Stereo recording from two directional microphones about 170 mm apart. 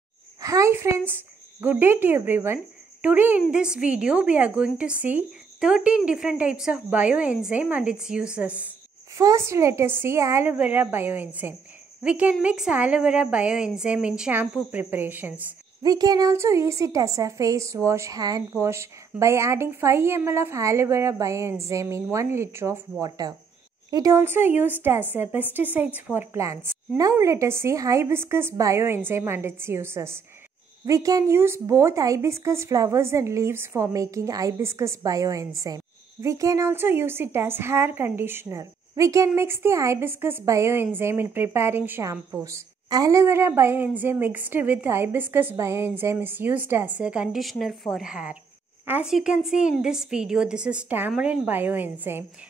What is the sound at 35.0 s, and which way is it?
A woman's voice, 20° right (ahead or behind).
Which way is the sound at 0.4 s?
20° right (ahead or behind).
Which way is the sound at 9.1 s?
20° right (ahead or behind).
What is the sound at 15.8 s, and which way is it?
A woman's voice, 20° right (ahead or behind).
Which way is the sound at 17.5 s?
20° right (ahead or behind).